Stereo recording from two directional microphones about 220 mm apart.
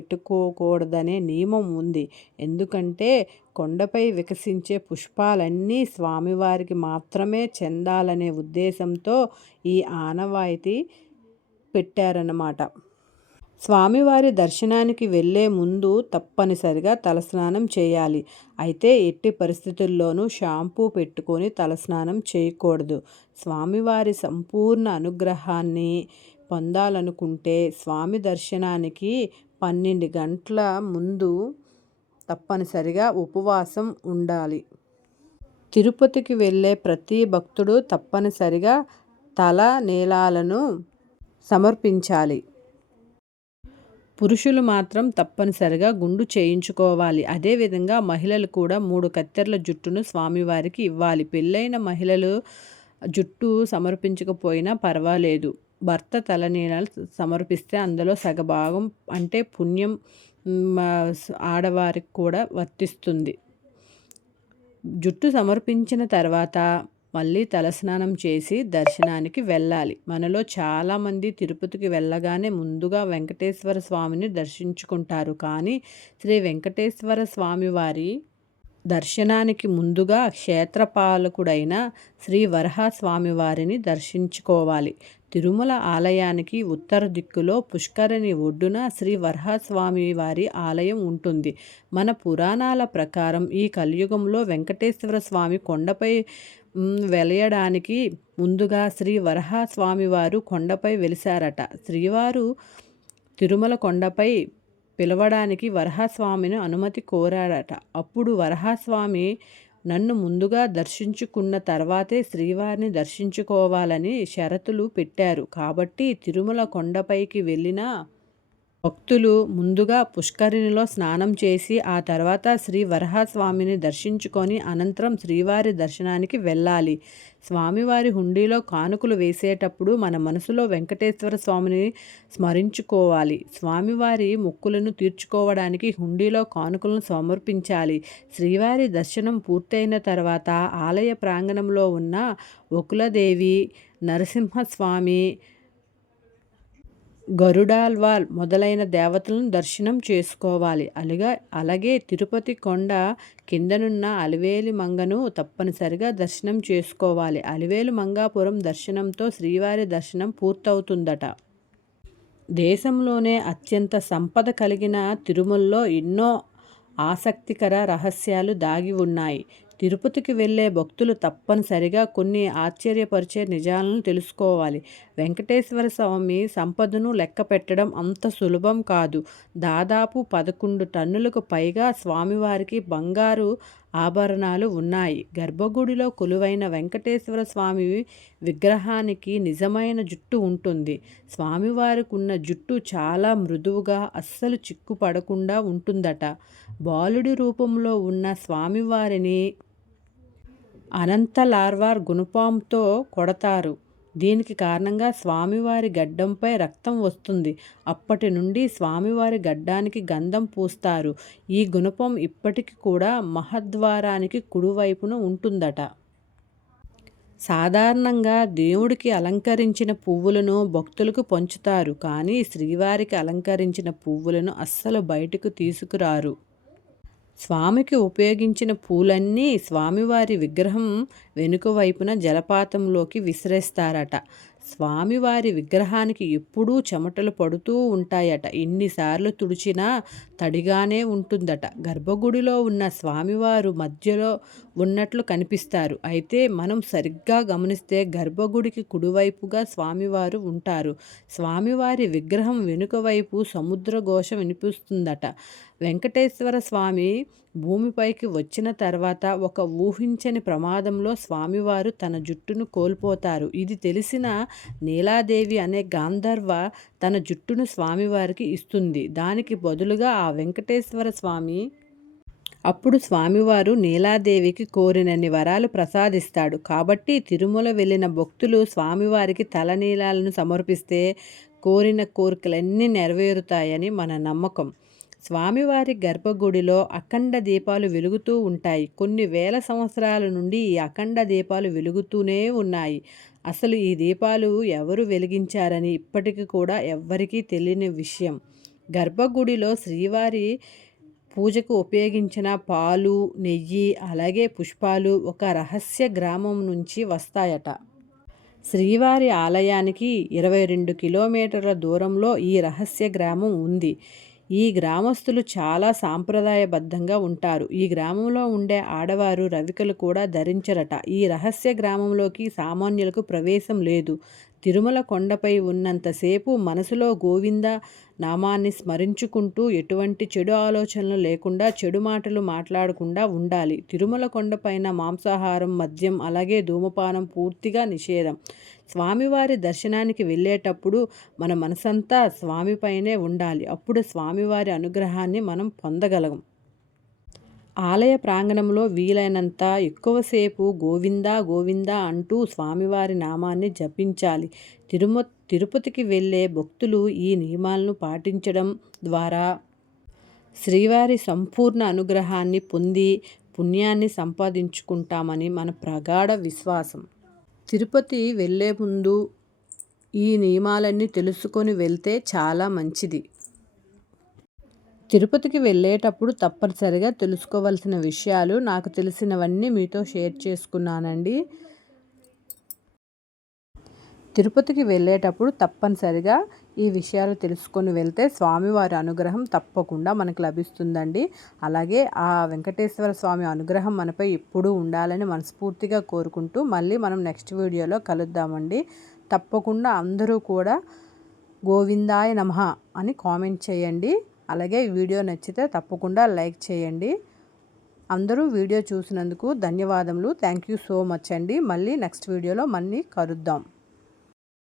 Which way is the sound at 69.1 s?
30° left (ahead or behind).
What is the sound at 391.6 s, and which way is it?
A woman's voice, 15° left (ahead or behind).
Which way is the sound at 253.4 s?
25° left (ahead or behind).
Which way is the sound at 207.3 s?
30° left (ahead or behind).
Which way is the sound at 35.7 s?
25° left (ahead or behind).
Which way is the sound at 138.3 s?
35° left (ahead or behind).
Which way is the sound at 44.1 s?
30° left (ahead or behind).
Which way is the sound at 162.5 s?
25° left (ahead or behind).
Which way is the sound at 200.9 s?
30° left (ahead or behind).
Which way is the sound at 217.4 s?
30° left (ahead or behind).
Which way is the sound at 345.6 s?
25° left (ahead or behind).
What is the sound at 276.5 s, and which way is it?
Speech, 30° left (ahead or behind).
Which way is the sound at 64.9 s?
30° left (ahead or behind).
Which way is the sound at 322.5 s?
30° left (ahead or behind).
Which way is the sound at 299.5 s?
30° left (ahead or behind).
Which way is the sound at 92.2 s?
30° left (ahead or behind).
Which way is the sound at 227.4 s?
25° left (ahead or behind).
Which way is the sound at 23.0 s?
30° left (ahead or behind).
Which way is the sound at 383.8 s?
20° left (ahead or behind).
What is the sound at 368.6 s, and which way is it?
Speech, 10° left (ahead or behind).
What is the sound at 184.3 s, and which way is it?
Speech, 35° left (ahead or behind).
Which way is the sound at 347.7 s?
25° left (ahead or behind).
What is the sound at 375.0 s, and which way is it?
Speech, 20° left (ahead or behind).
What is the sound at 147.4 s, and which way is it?
Speech, 30° left (ahead or behind).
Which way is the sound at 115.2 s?
30° left (ahead or behind).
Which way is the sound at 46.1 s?
30° left (ahead or behind).